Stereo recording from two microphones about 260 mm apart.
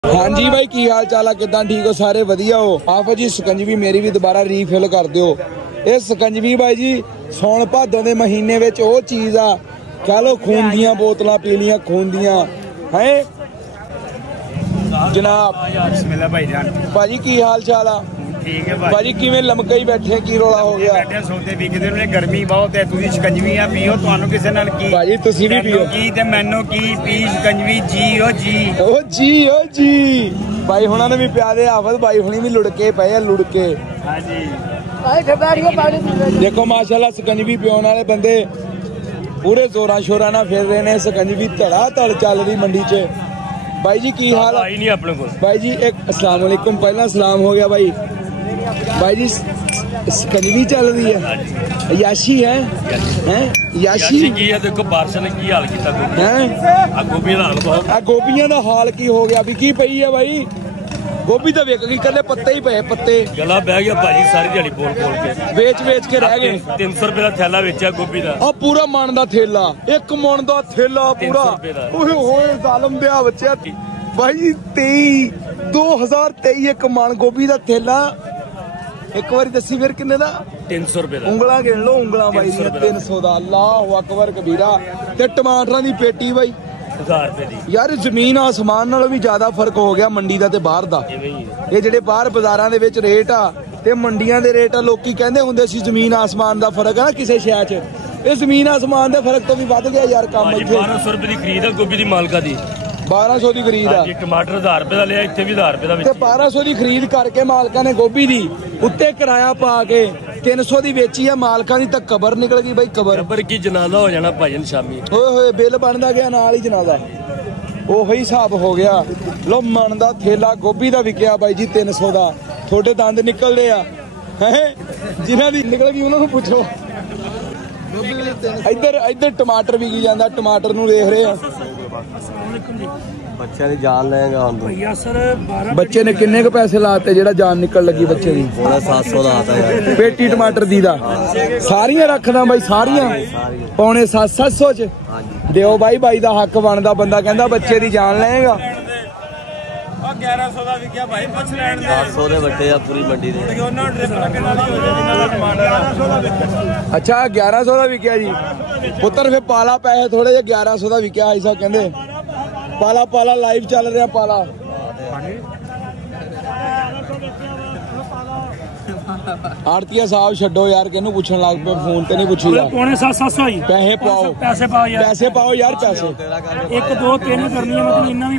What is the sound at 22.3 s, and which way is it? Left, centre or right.
A man's voice, centre.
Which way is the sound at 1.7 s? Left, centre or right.
Right.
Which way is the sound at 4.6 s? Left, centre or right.
Right.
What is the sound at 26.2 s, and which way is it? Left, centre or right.
Speech, centre.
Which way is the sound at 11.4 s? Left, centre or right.
Centre.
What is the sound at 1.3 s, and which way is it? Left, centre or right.
Speech, centre.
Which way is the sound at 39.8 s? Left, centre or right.
Right.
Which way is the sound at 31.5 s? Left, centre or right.
Right.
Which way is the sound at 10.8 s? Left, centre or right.
Right.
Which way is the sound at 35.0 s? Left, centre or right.
Centre.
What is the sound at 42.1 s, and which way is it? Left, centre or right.
A man's voice, right.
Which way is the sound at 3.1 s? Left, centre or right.
Centre.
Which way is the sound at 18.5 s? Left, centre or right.
Centre.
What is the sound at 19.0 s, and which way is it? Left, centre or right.
Speech, right.